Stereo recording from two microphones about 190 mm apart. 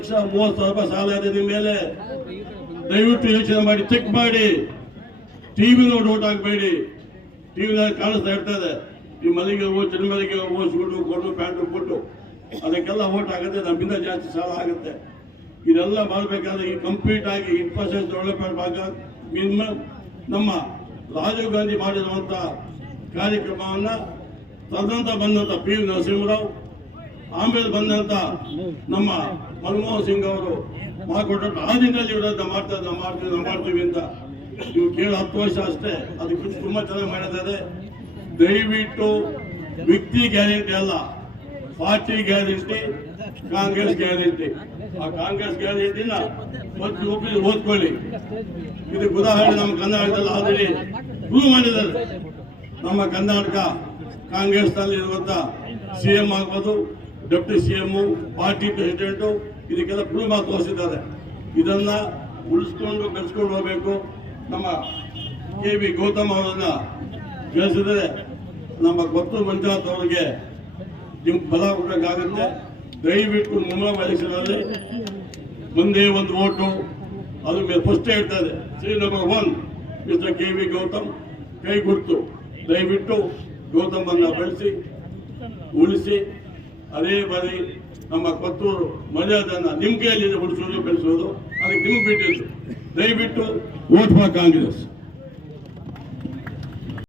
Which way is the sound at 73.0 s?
50° left (ahead or behind).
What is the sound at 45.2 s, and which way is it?
A man's voice, 15° left (ahead or behind).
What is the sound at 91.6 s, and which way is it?
A man's voice, 50° left (ahead or behind).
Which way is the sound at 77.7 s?
50° left (ahead or behind).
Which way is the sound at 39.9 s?
50° left (ahead or behind).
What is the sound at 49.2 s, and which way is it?
A man's voice, 50° left (ahead or behind).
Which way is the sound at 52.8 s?
50° left (ahead or behind).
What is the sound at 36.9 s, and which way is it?
A man's voice, 50° left (ahead or behind).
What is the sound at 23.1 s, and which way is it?
A man's voice, 50° left (ahead or behind).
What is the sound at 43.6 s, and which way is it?
A man's voice, 50° left (ahead or behind).